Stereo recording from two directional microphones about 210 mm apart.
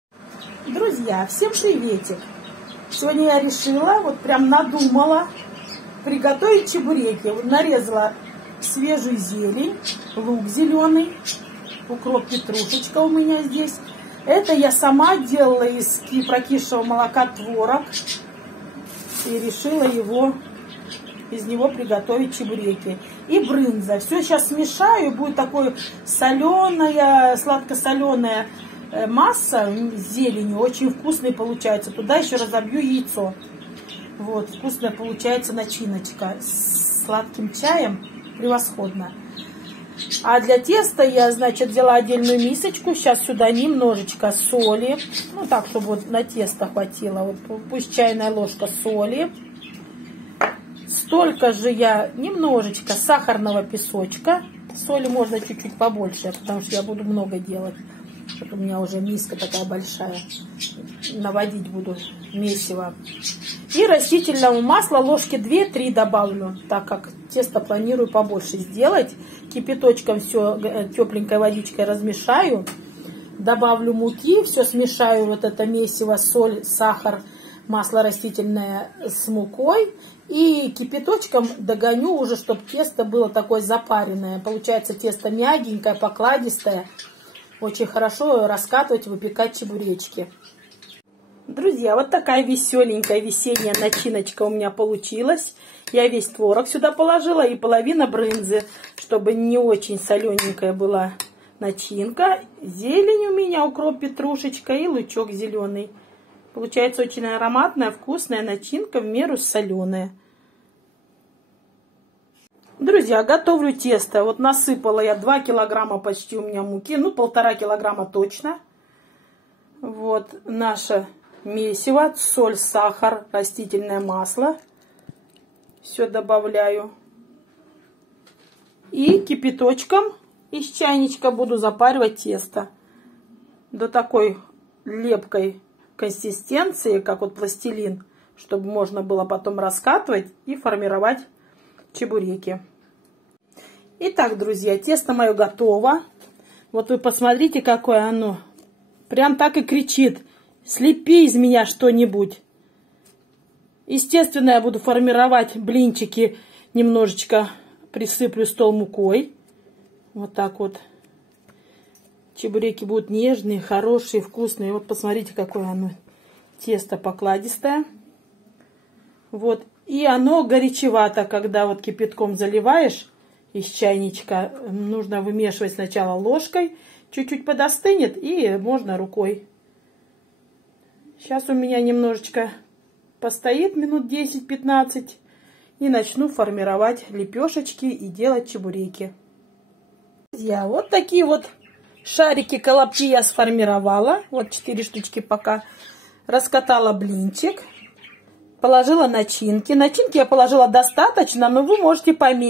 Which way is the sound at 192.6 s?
10° right (ahead or behind).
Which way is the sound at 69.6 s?
10° right (ahead or behind).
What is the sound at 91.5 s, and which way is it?
A woman's voice, 15° right (ahead or behind).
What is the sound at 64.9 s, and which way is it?
Speech, 10° right (ahead or behind).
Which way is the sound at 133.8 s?
10° right (ahead or behind).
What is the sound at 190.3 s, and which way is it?
Speech, 15° right (ahead or behind).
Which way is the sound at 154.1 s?
5° right (ahead or behind).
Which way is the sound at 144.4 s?
15° right (ahead or behind).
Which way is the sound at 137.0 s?
10° right (ahead or behind).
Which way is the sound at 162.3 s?
5° right (ahead or behind).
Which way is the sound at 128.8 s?
5° right (ahead or behind).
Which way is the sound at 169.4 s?
5° right (ahead or behind).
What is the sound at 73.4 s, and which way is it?
A woman's voice, 20° right (ahead or behind).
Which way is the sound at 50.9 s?
10° right (ahead or behind).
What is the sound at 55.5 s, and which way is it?
Speech, 10° right (ahead or behind).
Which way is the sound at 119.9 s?
15° right (ahead or behind).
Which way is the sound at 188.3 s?
Centre (ahead or behind).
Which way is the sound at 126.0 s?
10° right (ahead or behind).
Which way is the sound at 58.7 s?
15° right (ahead or behind).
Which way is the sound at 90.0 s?
15° right (ahead or behind).